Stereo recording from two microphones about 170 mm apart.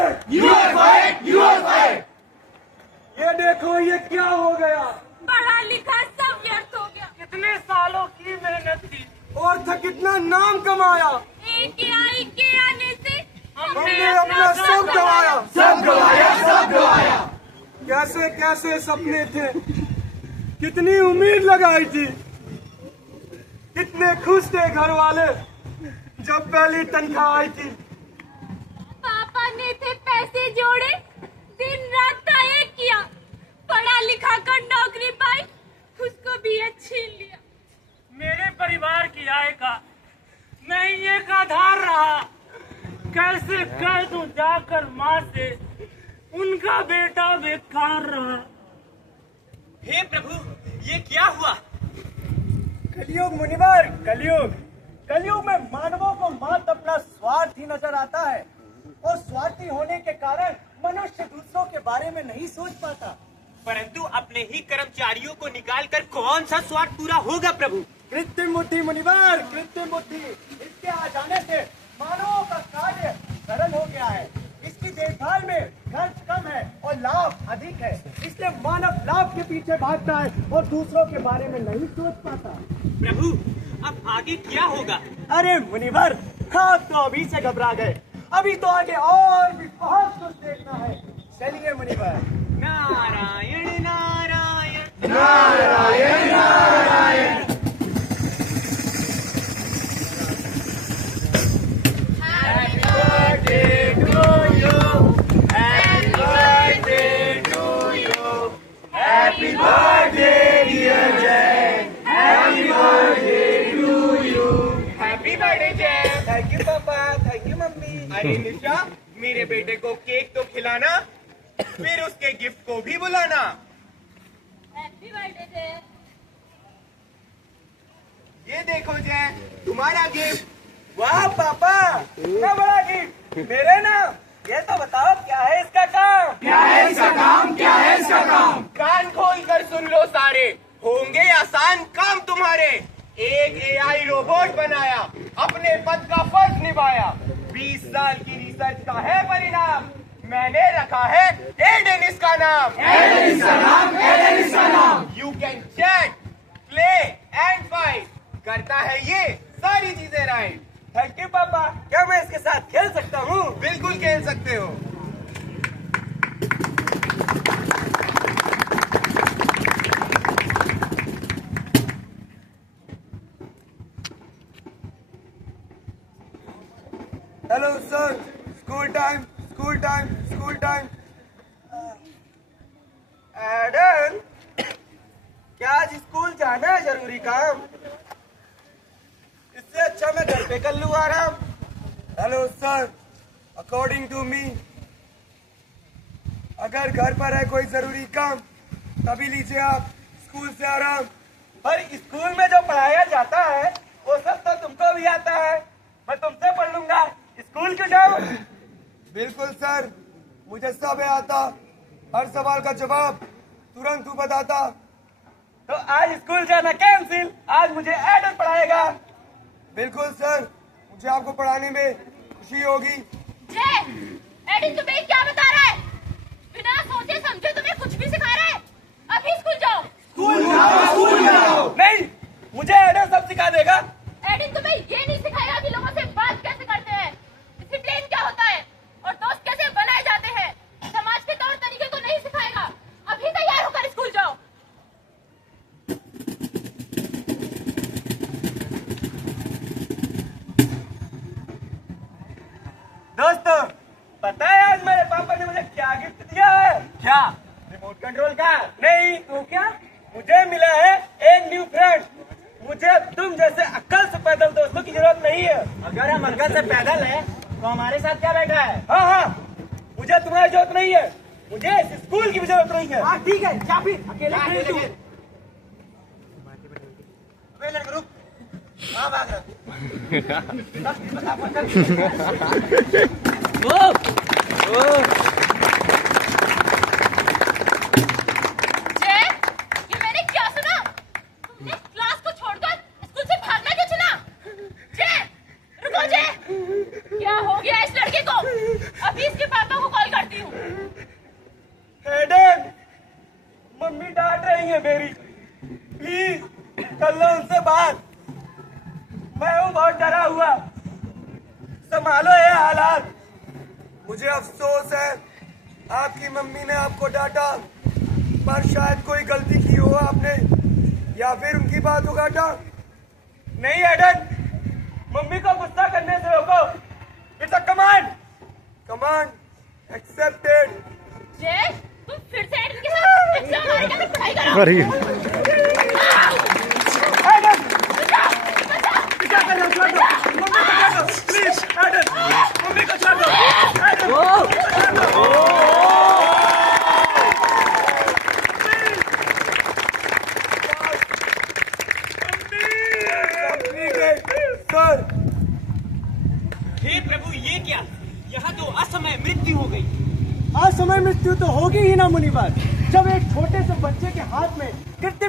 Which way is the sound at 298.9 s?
Centre (ahead or behind).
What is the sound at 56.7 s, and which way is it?
A man's voice, 10° right (ahead or behind).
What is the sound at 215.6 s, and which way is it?
A man's voice, 10° right (ahead or behind).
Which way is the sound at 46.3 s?
10° left (ahead or behind).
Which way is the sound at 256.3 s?
5° left (ahead or behind).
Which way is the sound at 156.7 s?
5° right (ahead or behind).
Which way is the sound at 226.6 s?
10° right (ahead or behind).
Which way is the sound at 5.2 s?
15° right (ahead or behind).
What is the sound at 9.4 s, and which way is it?
A man's voice, 15° right (ahead or behind).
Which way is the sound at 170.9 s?
65° left (ahead or behind).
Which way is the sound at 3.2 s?
15° right (ahead or behind).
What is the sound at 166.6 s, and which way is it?
Tap, centre (ahead or behind).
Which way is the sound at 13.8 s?
Centre (ahead or behind).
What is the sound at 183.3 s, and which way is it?
Synthetic singing, centre (ahead or behind).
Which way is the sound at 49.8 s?
30° right (ahead or behind).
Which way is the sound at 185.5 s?
Centre (ahead or behind).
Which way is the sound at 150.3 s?
5° right (ahead or behind).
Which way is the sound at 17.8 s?
15° right (ahead or behind).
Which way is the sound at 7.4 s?
Centre (ahead or behind).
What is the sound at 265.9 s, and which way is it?
Speech, 10° right (ahead or behind).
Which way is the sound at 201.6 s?
Centre (ahead or behind).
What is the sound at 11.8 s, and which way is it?
Child singing, 5° right (ahead or behind).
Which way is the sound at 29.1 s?
5° right (ahead or behind).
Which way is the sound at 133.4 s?
15° right (ahead or behind).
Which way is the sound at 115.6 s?
10° right (ahead or behind).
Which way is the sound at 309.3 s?
Centre (ahead or behind).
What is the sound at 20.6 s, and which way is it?
A man's voice, 15° right (ahead or behind).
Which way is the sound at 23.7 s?
10° right (ahead or behind).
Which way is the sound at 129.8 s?
20° right (ahead or behind).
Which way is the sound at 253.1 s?
5° right (ahead or behind).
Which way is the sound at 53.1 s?
20° left (ahead or behind).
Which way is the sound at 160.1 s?
5° right (ahead or behind).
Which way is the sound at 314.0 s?
15° right (ahead or behind).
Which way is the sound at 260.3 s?
10° left (ahead or behind).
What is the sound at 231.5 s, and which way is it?
Battle cry, 15° right (ahead or behind).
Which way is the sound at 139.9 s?
5° left (ahead or behind).